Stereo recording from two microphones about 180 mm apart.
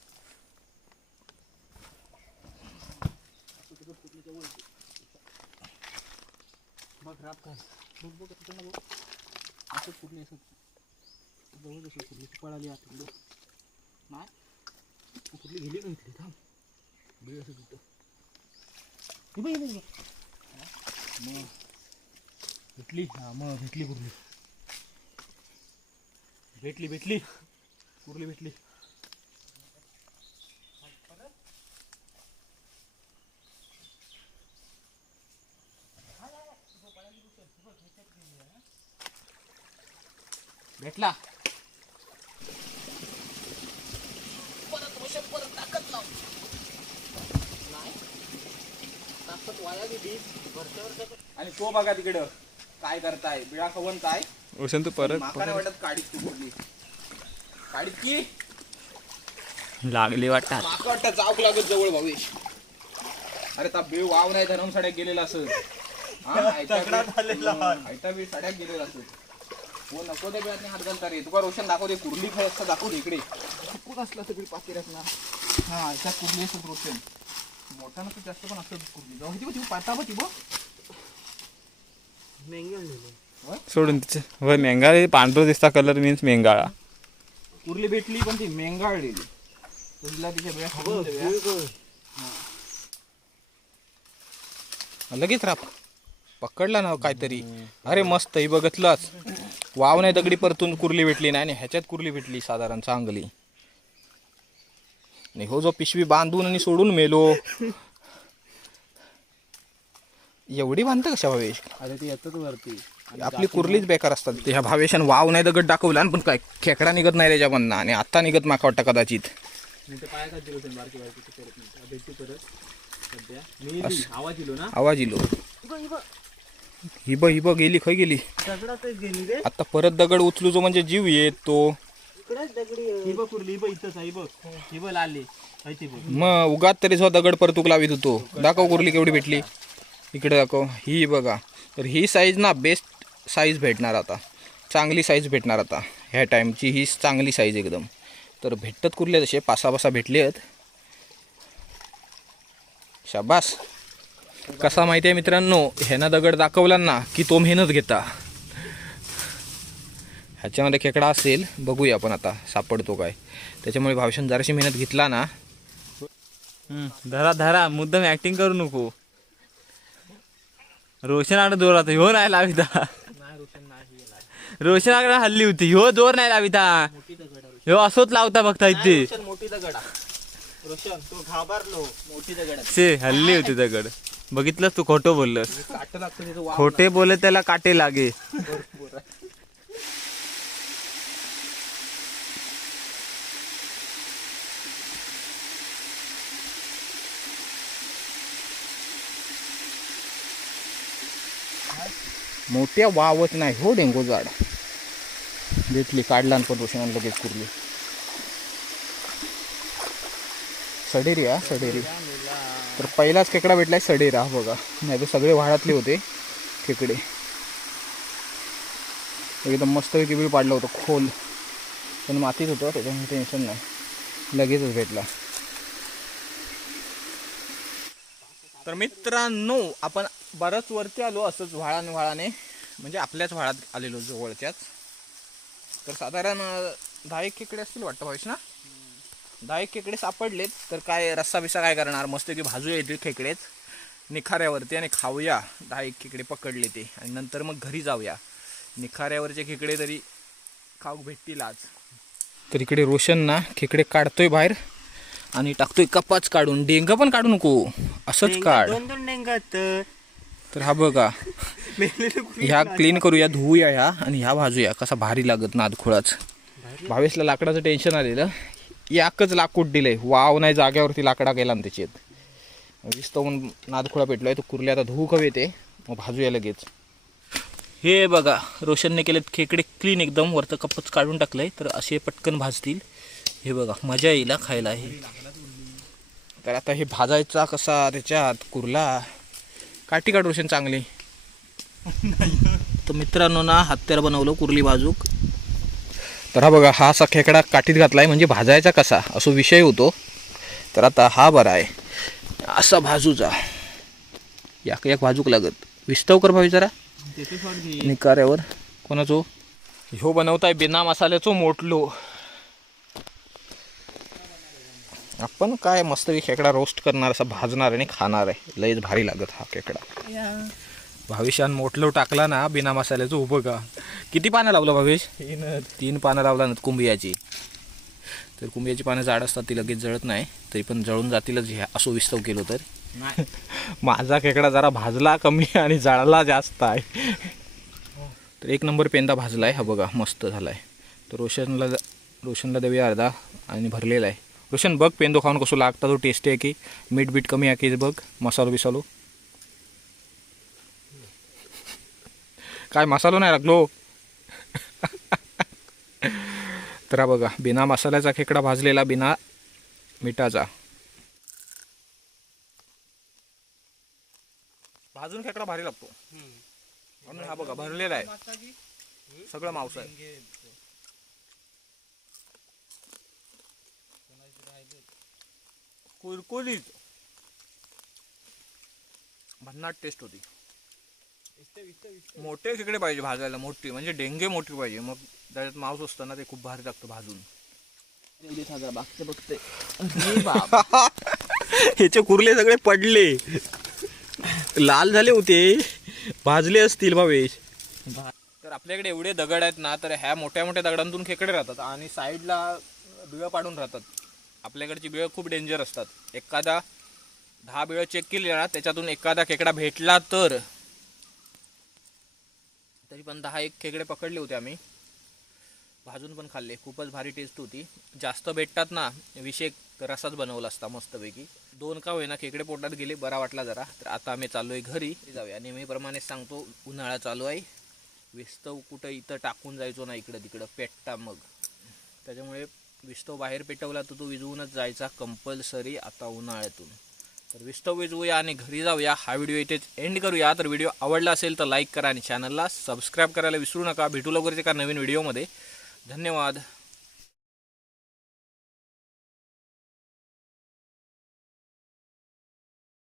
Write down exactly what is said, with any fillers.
बघ खराब कर बघ बघ तिकडनं बघ असं फुटली असं जवळ जसं फुटली पळाली आत बघ नाही फुटली गेली नाही इथली थांब बघ असं तिथं हे बघ बघ मग भेटली हां मग भेटली कुर्ली भेटली भेटली कुर्ली भेटली भेटला परत वशेत परत ताकद लाव नाही ताकद वाया गेली वरच्यावर आणि तो बघा तिकडं काय करताय बिळा खवण काय ओशन तू परत माकाने वाटत काडीत तू बोलली काडीत की लागली वाटत माका वाटत जाऊक लागत जवळ भावेश अरे ता बेव वाव नाही धरम साड्या गेलेला असं हा तगडा झालेला आयता बी साड्या गेलेला असं वो नको दे बेळात हात घालता रे तुका रोशन दाखव दे कुर्ली खाय असं दाखव दे इकडे खूप असला सगळी पातेऱ्यात ना हा याच्यात कुर्ली असं रोशन मोठा नसतो जास्त पण असं कुर्ली जाऊ ती बघ पाता बघ ती बघ मेंगाळ सोडून तिचे वर मेंगाळ पांढरा दिसता कलर मीन्स मेंगाळा कुर्ली भेटली पण ती मेंगाळलेली तुला तिच्या बेळा खाऊ दे लगेच राप पकडला ना काहीतरी अरे मस्त ही बघितलंच वाव नाही दगडी परतून कुर्ली भेटली नाही आणि ह्याच्यात कुर्ली भेटली साधारण चांगली नाही हो जो पिशवी बांधून आणि सोडून मेलो एवढी बांधतं कशा भावेश अरे ती येतच वरती आपली कुर्लीच बेकार असतात ते ह्या भावेशान वाव नाही दगड दाखवला पण काय खेकडा निघत नाही त्याच्या बंद आणि आता निघत माका वाटतं कदाचित आवाज इलो ही बघ ही बघ गेली खय गेली आता परत दगड उचलू जो म्हणजे जीव येत तो मग उगात तरी जो दगड परतूक लावित होतो दाखव कुर्ली केवढी भेटली इकडे दाखव ही बघा तर ही साईज ना बेस्ट साईज भेटणार आता चांगली साईज भेटणार आता ह्या टाईमची ही चांगली साईज एकदम तर भेटतात कुर्ले तसे पासा पासा भेटले आहेत शाबास कसा माहिती आहे मित्रांनो ह्याना दगड दाखवला ना की तो मेहनत घेता ह्याच्यामध्ये खेकडा असेल बघूया आपण आता सापडतो काय त्याच्यामुळे भावशान जराशी मेहनत घेतला ना धरा धरा मुद्दाम ऍक्टिंग करू नको रोशन आड जोरात ह्यो नाही लाविता रोशन आकडे हल्ली होती ह्यो जोर नाही लाविता ह्यो असोच लावता बघता इथे मोठी दगड रोशन तो घाबरलो मोठी दगड से हल्ली होती दगड बघितलंस तू खोटं बोललंस खोटे बोले त्याला काटे लागे मोठ्या वावत नाही हो डेंगू झाड भेटली काढला पण रोशन लगेच कुर्ली सडेरी हा सडेरी तर पहिलाच खेकडा भेटलाय सडेरा बघा नाही तर सगळे वाळातले होते खेकडे एकदम मस्तपैकी बीळ पाडलं होतं खोल पण मातीत होतं त्याच्यामुळे टेन्शन नाही लगेचच भेटला तर मित्रांनो आपण बरंच वरती आलो असंच व्हाळाने व्हाळाने, म्हणजे आपल्याच व्हाळात आलेलो जवळच्याच. तर साधारण दहा एक खेकडे असतील वाटतं भावेश ना, दहा एक खेकडे सापडलेत. तर काय रस्सा बिस्सा काय करणार, मस्त की भाजूया येते खेकडेच निखाऱ्यावरती आणि खाऊया. दहा एक खेकडे पकडले ते आणि नंतर मग घरी जाऊया. निखाऱ्यावरचे खेकडे तरी खाऊ भेटतील आज. तर इकडे रोशन ना खेकडे काढतोय बाहेर आणि टाकतोय कपाच काढून. डेंग पण काढू नको, असंच काढ. तर हा बघा, ह्या क्लीन करूया, धुवूया ह्या आणि ह्या भाजूया. कसा भारी लागत ना आदखोळाच. भावेशला लाकडाचं टेन्शन आलेलं, याकच लाकूड दिलंय, वाव नाही जाग्यावरती लाकडा गेला ना त्याच्यात. वीस तो म्हणून नादखोळा पेटलोय. तो कुर्ले आता धुवू कवे ते मग भाजूया लगेच. हे बघा रोशनने केलेत खेकडे क्लीन एकदम, वरचं कपच काढून टाकलंय. तर असे पटकन भाजतील. हे बघा मजा येईल खायला हे. तर आता हे भाजायचा कसा त्याच्यात कुर्ला. काठी काढ रोशन चांगली. तर मित्रांनो ना हत्यार बनवलं कुर्ली भाजूक. तर हा बघा हा असा खेकडा काठीत घातलाय म्हणजे भाजायचा कसा असो विषय होतो. तर आता हा बरा आहे असा भाजूचा. याक याक भाजूक लागत. विस्तव कर भावी जरा निकाऱ्यावर. कोणाचो ह्यो बनवताय बिना मसाल्याचो मोटलो. आपण काय मस्त खेकडा रोस्ट करणार, असा भाजणार आणि खाणार आहे. लयच भारी लागत हा खेकडा. भावेशान मोटलो टाकला ना बिना मसाल्याचं. उभं का किती पानं लावलं भावेश? तीन पानं लावला ना कुंभियाची. तर कुंभियाची पानं जाड असतात, ती लगेच जळत नाही, तरी पण जळून जातीलच ह्या असो विस्तव केलो तर. माझा खेकडा जरा भाजला कमी आणि जाळला जास्त आहे. तर एक नंबर पेंदा भाजला आहे हा बघा, मस्त झाला आहे. तर रोशनला रोशनला देऊया अर्धा आणि भरलेला आहे. रोशन बघ पेंदो खाऊन कसं लागता, तो टेस्टी आहे की मीठ बीठ कमी आहे की बघ, मसालो बिसालो काय मसालो नाही लागलो. तर बघा बिना मसाल्याचा खेकडा भाजलेला बिना मिठाचा. भाजून खेकडा भारी लागतो. म्हणून हा बघा भरलेला आहे सगळं मांस आहे. कुरकुरीत भन्नाट टेस्ट होती. मोठे खेकडे पाहिजे भाजायला, मोठी म्हणजे डेंगे मोठी पाहिजे, मग त्याच्यात मांस असतं ना ते खूप भारी लागतं भाजून. बघते बघते ह्याचे कुर्ले सगळे पडले, लाल झाले होते, भाजले असतील भावेश. तर आपल्याकडे एवढे दगड आहेत ना, तर ह्या मोठ्या मोठ्या दगडांतून खेकडे राहतात आणि साईडला बिळं पाडून राहतात. आपल्याकडची बिळं खूप डेंजर असतात. एखादा दहा बिळं चेक केली ना, त्याच्यातून एखादा खेकडा भेटला तर, तरी पण दहा एक खेकडे पकडले होते आम्ही, भाजून पण खाल्ले. खूपच भारी टेस्ट होती. जास्त भेटतात ना विषय रसाच बनवला असता मस्तपैकी. दोन का होईना खेकडे पोटात गेले, बरा वाटला जरा. तर आता आम्ही चाललोय घरी जाऊया. नेहमीप्रमाणे सांगतो उन्हाळा चालू आहे, विस्तव कुठं इथं टाकून जायचो ना इकडं तिकडं पेटता, मग त्याच्यामुळे विस्तव बाहेर पेटवला तर तो विजवूनच जायचा कंपल्सरी आता उन्हाळ्यातून. तर विस्तव विजवूया आणि घरी जाऊया. हा व्हिडिओ इथेच एंड करूया. तर व्हिडिओ आवडला असेल तर लाईक करा आणि चॅनलला सबस्क्राईब करायला विसरू नका. भेटू लवकरच एका नवीन व्हिडिओमध्ये. धन्यवाद.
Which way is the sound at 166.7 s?
10° right (ahead or behind).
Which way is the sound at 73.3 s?
25° left (ahead or behind).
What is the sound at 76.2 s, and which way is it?
Speech, 25° left (ahead or behind).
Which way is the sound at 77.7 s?
10° left (ahead or behind).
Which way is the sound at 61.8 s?
50° left (ahead or behind).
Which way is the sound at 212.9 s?
15° left (ahead or behind).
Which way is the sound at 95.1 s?
Centre (ahead or behind).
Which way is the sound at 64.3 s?
90° left.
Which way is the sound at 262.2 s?
Centre (ahead or behind).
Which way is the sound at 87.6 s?
15° left (ahead or behind).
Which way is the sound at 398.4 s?
Centre (ahead or behind).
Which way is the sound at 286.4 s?
5° right (ahead or behind).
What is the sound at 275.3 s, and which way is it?
Speech, 15° left (ahead or behind).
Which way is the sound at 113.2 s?
Centre (ahead or behind).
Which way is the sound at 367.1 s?
10° left (ahead or behind).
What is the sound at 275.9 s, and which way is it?
Speech, centre (ahead or behind).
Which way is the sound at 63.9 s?
50° left (ahead or behind).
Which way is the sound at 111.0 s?
20° right (ahead or behind).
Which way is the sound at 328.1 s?
Centre (ahead or behind).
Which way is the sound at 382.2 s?
5° left (ahead or behind).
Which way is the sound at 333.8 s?
5° left (ahead or behind).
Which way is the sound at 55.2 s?
15° left (ahead or behind).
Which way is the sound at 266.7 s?
Centre (ahead or behind).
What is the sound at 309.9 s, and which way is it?
Speech, 5° left (ahead or behind).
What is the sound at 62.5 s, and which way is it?
Boat, 45° left (ahead or behind).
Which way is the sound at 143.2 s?
Centre (ahead or behind).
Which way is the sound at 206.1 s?
20° left (ahead or behind).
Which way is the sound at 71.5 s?
20° left (ahead or behind).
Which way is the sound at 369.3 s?
10° left (ahead or behind).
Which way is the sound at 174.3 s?
10° right (ahead or behind).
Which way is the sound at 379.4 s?
10° left (ahead or behind).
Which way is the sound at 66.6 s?
5° left (ahead or behind).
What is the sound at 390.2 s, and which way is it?
Speech, 20° left (ahead or behind).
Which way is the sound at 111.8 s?
20° left (ahead or behind).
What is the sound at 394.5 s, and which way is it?
Speech, centre (ahead or behind).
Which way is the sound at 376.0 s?
15° left (ahead or behind).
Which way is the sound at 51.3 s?
20° left (ahead or behind).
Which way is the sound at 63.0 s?
50° left (ahead or behind).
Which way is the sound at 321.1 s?
Centre (ahead or behind).